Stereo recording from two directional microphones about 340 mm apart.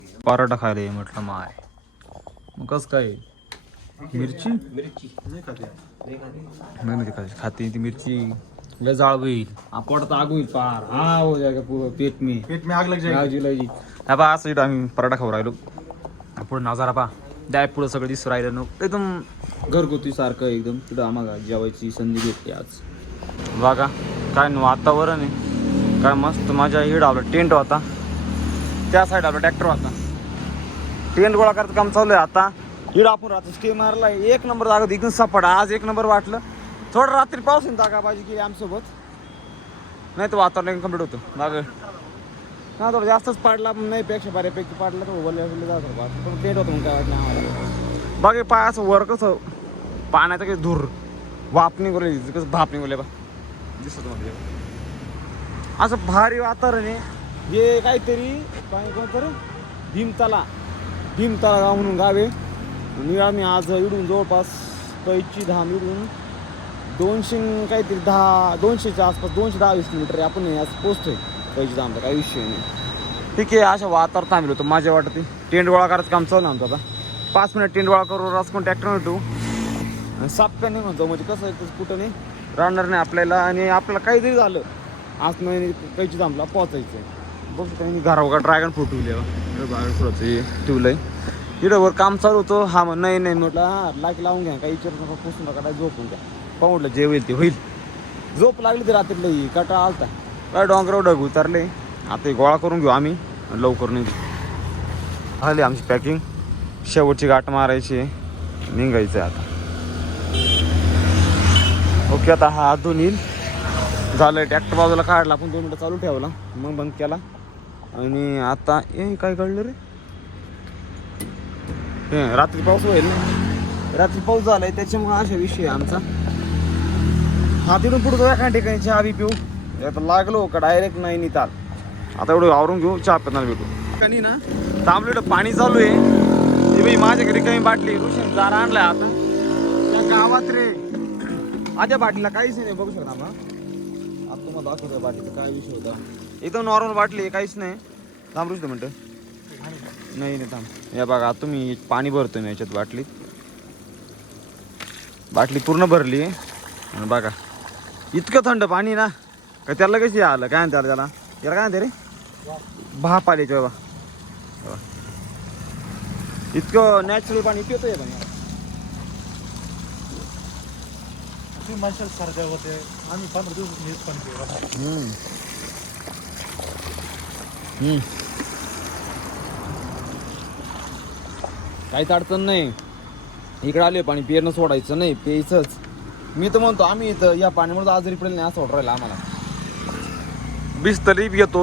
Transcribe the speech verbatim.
पराठा खायला ये म्हटलं माय. मग कसं काय मिरची मिरची नाही खाते नाही नाही खाते खाते ती मिरची लय जाळ होईल पोटात आग होईल पार. हा हो जाएगा पेट में पेट में आग लग जाएगी. हा बा असं इथं आम्ही पराठा खाऊ राहिलो. पुढे नजारा पा द्या पुढं सगळं दिसू राहिलं न एकदम घरगुती सारखं एकदम. तिथं आम्हाला जेवायची संधी भेटते आज बघा. काय वातावरण आहे काय मस्त. माझ्या इकडं आपला टेंट होता त्या साईड आपला ट्रॅक्टर होता. टेंट गोळा करायचं काम चालू आहे आता. इकडं आपण राहतो स्टे मारला एक नंबर जागा एकदम सपाट. आज एक नंबर वाटलं. थोडं रात्री पाऊस येईल जागा पाहिजे की आमच्यासोबत नाही तर वातावरण कम्प्लीट होतं बाग. हा थोडं जास्तच पाडला पण नाही पेक्षा बऱ्यापैकी पाडला तर उभरल्या जात पण टेंट होतं मग काय वाटलं आम्हाला. बाकी पाय असं वर कसं पाण्याचं काही धूर वाप निघवले कसं भाप निघवले बा दिसत मध्ये असं भारी वातावरण आहे. हे काहीतरी काय कोणतं भीमताला भीमताला गाव म्हणून गाव आहे. आणि आम्ही आज इडून जवळपास कैची धाम इडून दोनशे काहीतरी दहा दोनशेच्या आसपास दोनशे दहा वीस किलोमीटर आहे. आपण आज पोचतोय कैची धामचा काही विषय नाही. ठीक आहे अशा वातावरण थांबलो होतं माझ्या वाटते. टेंट गोळा करायचं काम चालू ना आमचं आता. पाच मिनिट टेंट गोळा करू रसकून ट्रॅक्टर भेटू आणि सापक्याने म्हणतो म्हणजे कसं आहे कुठं नाही राहणार नाही आपल्याला. आणि आपल्याला काहीतरी झालं आज नाही कैची धामला पोचायचं आहे. बघ त्यांनी घरावगा ड्रॅगन फ्रूट ठेवले ड्रॅगन फ्रूटचं ठेवलं आहे. इकडं वर काम चालू होतं. हा मग नाही नाही म्हटलं हा लाईक लावून घ्या काही विचार नका पुसून नका काय झोपून घ्या. पाहून म्हटलं जे होईल ते होईल. झोप लागली ते रात्रीला ही कटाळा आलता काय डोंगरावर ढग उतरले. आता गोळा करून घेऊ आम्ही लवकर नाही झाली आमची पॅकिंग. शेवटची गाठ मारायची निघायचं आहे आता. ओके आता हा हातून येईल झालं. ट्रॅक्टर बाजूला काढला आपण दोन मिनटं चालू ठेवला मग बंद केला. आणि आता हे काय कळलं रे हे रात्री पाऊस होईल ना. रात्री पाऊस झालाय त्याच्यामुळे अशा विषय आमचा. हा तिथून पुढे एका ठिकाणी चहा बी पिऊ आता लागलो का डायरेक्ट नाही निताल. आता एवढं आवरून घेऊ चहा पिताना भेटू ठिकाणी ना. तांबलेलं पाणी चालू आहे ते बाई माझ्या घरी काही बाटली ऋषण जार आणलाय आता त्या गावात रे. आजच्या बाटलीला काहीच नाही बघू शकता ना. आता तुम्हाला दाखवतो बाटलीचा काय विषय होता. एकदम नॉर्मल बाटली काहीच नाही. थांब ऋषी म्हणतं नाही नाही थांब. या बघा आता तुम्ही पाणी भरतो मी याच्यात बाटलीत. बाटली पूर्ण भरली आणि बघा इतकं थंड पाणी ना का त्याला कशी आलं काय म्हणते त्याला याला काय म्हणते रे भाप आली बाबा. इतकं नॅचरल पाणी पितो आहे पण माणसाला सारखं होते. आम्ही पंधरा दिवस पाणी पितो. काहीच अडचण नाही. इकडे आले पाणी पिणं सोडायचं नाही प्यायचंच. मी तर म्हणतो आम्ही इथं या पाण्यामुळे आजारी पडेल नाही असं वाटत राहिलं आम्हाला. बिस्तरी घेतो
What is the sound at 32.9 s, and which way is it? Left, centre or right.
Speech, centre.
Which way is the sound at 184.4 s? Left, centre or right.
Left.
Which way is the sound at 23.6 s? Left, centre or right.
Centre.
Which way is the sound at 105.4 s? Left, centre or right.
Centre.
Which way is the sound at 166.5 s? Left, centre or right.
Centre.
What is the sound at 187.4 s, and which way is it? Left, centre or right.
Speech, left.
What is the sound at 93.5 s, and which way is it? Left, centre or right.
Speech, left.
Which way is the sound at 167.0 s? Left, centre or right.
Left.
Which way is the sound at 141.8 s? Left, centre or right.
Centre.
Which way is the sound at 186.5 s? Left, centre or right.
Centre.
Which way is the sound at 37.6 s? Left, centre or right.
Left.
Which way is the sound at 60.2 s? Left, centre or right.
Left.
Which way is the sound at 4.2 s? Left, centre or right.
Centre.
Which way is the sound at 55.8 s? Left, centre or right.
Centre.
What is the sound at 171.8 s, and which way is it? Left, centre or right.
Speech, centre.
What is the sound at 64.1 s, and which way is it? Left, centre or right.
Speech, left.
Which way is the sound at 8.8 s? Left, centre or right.
Centre.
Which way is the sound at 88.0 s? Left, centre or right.
Centre.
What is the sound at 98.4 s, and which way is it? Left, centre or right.
Speech, left.